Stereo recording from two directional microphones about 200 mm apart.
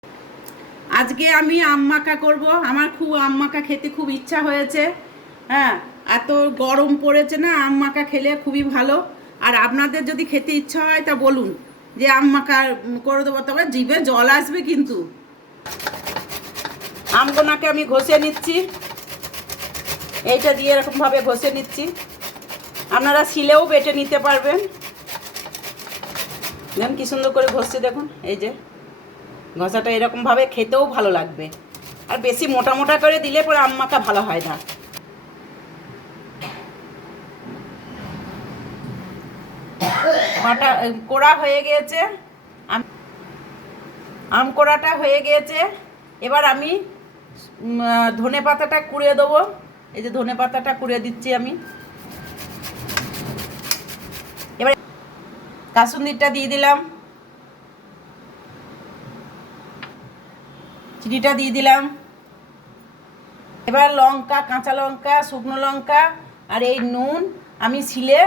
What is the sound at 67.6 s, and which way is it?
Speech, 10° left (ahead or behind).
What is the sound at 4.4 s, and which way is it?
A woman's voice, 10° right (ahead or behind).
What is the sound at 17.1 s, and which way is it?
Speech, 5° left (ahead or behind).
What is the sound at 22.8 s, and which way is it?
A woman's voice, 5° left (ahead or behind).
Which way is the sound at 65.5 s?
5° left (ahead or behind).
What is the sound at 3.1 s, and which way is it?
A woman's voice, 25° right (ahead or behind).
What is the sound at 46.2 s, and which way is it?
Speech, 10° left (ahead or behind).